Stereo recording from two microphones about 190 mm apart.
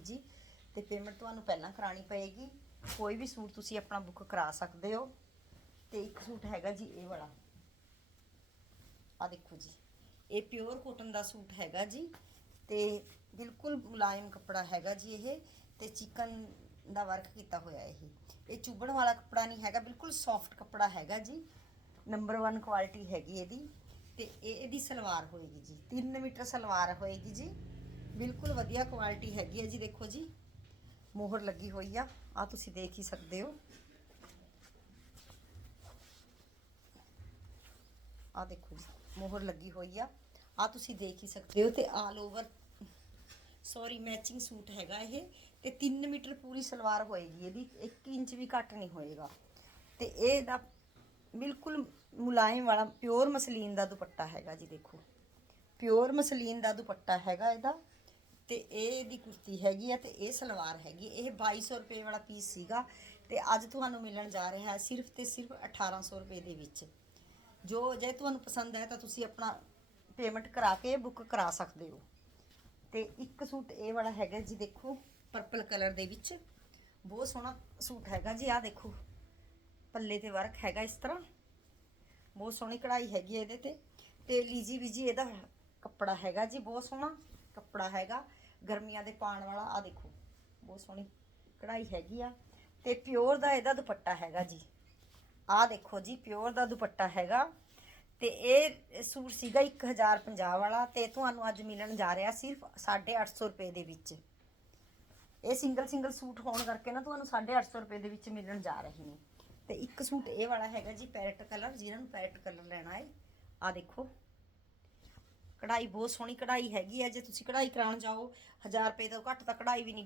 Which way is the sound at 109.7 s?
15° right (ahead or behind).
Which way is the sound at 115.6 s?
5° right (ahead or behind).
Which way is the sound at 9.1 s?
20° right (ahead or behind).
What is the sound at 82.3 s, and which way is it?
Speech, 10° right (ahead or behind).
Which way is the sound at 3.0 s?
Centre (ahead or behind).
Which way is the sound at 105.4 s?
15° right (ahead or behind).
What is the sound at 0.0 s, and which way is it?
A woman's voice, 15° right (ahead or behind).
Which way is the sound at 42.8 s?
25° right (ahead or behind).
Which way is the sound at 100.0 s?
15° right (ahead or behind).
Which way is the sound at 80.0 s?
10° right (ahead or behind).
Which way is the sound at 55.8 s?
20° right (ahead or behind).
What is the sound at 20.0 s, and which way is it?
A woman's voice, 20° right (ahead or behind).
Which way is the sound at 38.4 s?
15° right (ahead or behind).